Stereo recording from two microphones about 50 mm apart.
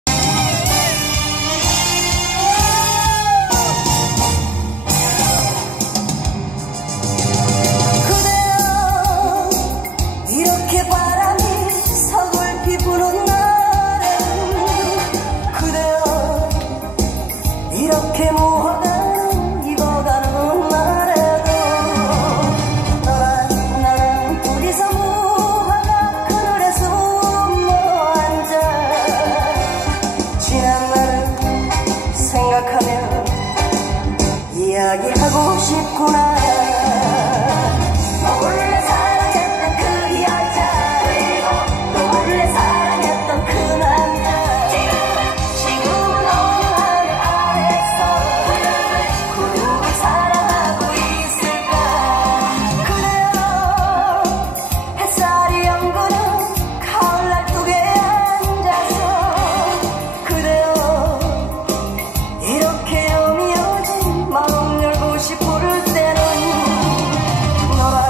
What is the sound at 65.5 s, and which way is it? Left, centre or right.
Music, left.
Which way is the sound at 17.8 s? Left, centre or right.
Left.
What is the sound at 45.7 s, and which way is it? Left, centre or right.
Music, centre.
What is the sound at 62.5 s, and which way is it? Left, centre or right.
Music, left.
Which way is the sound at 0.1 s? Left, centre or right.
Left.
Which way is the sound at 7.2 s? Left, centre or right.
Centre.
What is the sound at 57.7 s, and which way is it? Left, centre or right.
Music, left.